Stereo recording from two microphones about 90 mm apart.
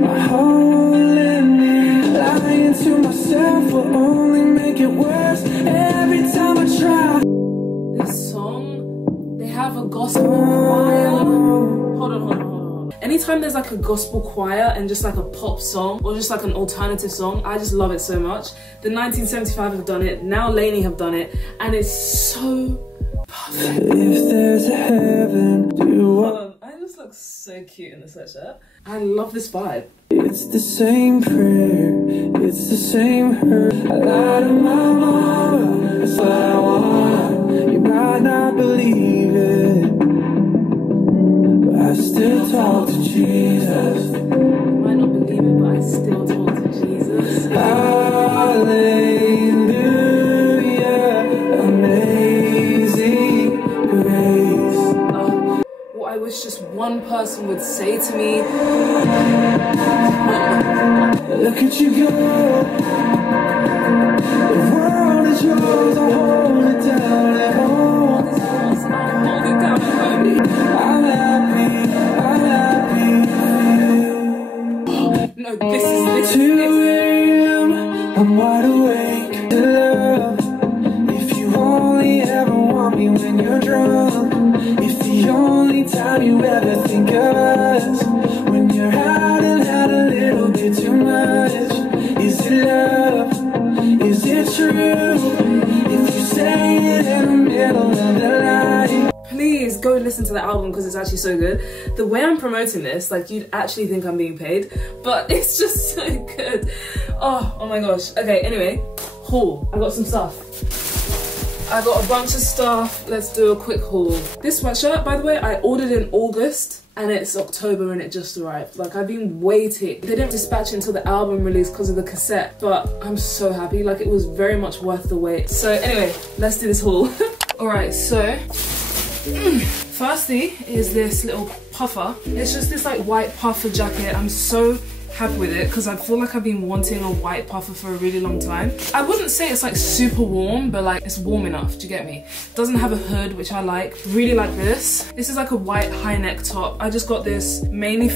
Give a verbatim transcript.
Holding me, lying to myself will only make it worse every time I try. This song, they have a gospel choir. Hold on, hold on, hold on. Anytime there's like a gospel choir and just like a pop song or just like an alternative song, I just love it so much. The nineteen seventy-five have done it, now Lainey have done it, and it's so perfect. If there's a heaven, do I... I just look so cute in the sweatshirt. I love this vibe. It's the same prayer, it's the same hurt. I lied to my mama, that's what I want. You might not believe it, but I still talk to Jesus. You might not believe it, but I still talk to Jesus. Hallelujah, amazing grace. Oh, what I wish just one person would say to me. Look at you go. The world is yours, I hold it down at home. Hold it down at home. I'm happy, I'm happy. No, this is this two a m I'm wide awake to love. If you only ever want me when you're drunk. If the only time you ever think of us when you're out and had a little bit too much. Is it love? Is it true? If you say it in the middle of the night. Please go listen to the album because it's actually so good. The way I'm promoting this, like you'd actually think I'm being paid, but it's just so good. Oh, oh my gosh. Okay, anyway, haul. I got some stuff. I got a bunch of stuff. Let's do a quick haul. This sweatshirt, by the way, I ordered in August and it's October and it just arrived. Like, I've been waiting. They didn't dispatch it until the album release because of the cassette, but I'm so happy. Like, it was very much worth the wait. So anyway, let's do this haul. All right, so mm, firstly is this little puffer. It's just this like white puffer jacket. I'm so happy with it because I feel like I've been wanting a white puffer for a really long time. I wouldn't say it's like super warm, but like it's warm enough, do you get me? Doesn't have a hood, which I like. Really like this. This is like a white high neck top. I just got this mainly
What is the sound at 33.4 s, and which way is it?
Speech, centre (ahead or behind).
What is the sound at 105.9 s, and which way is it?
Music, 5° left (ahead or behind).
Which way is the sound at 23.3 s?
5° left (ahead or behind).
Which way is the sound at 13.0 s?
Centre (ahead or behind).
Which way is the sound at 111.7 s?
5° left (ahead or behind).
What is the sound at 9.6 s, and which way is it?
Music, centre (ahead or behind).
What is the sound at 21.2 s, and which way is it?
Speech, 5° left (ahead or behind).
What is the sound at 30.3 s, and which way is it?
Music, 20° left (ahead or behind).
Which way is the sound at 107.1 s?
5° left (ahead or behind).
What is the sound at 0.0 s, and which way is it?
Music, 20° left (ahead or behind).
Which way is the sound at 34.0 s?
20° left (ahead or behind).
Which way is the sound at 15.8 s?
5° left (ahead or behind).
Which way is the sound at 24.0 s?
25° left (ahead or behind).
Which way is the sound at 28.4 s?
5° left (ahead or behind).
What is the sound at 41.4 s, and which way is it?
Music, 40° left (ahead or behind).